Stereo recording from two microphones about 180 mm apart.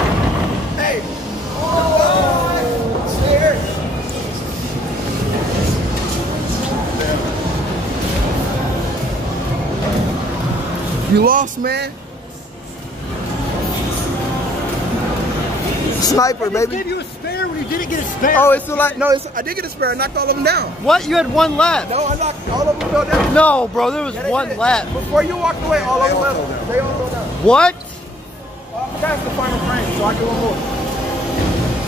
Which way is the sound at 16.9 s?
60° left (ahead or behind).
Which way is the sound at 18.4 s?
10° left (ahead or behind).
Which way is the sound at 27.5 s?
5° left (ahead or behind).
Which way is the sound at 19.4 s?
55° right (ahead or behind).